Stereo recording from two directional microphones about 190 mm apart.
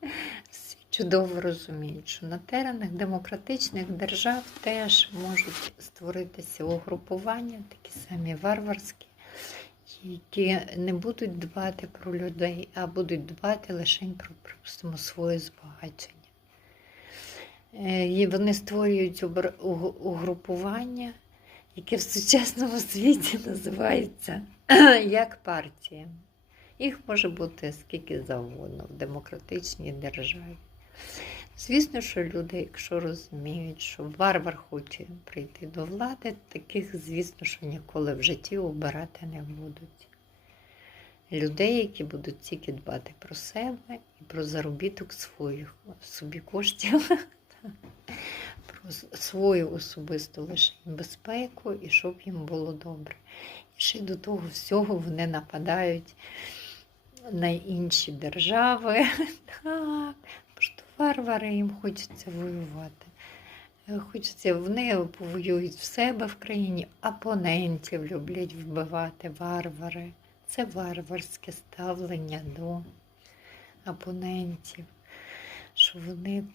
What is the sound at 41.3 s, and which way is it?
Speech, 15° right (ahead or behind).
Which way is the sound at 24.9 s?
15° right (ahead or behind).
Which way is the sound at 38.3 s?
15° right (ahead or behind).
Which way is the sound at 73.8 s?
15° right (ahead or behind).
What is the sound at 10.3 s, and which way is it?
Speech, 15° right (ahead or behind).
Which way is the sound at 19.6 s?
5° left (ahead or behind).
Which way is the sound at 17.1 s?
15° right (ahead or behind).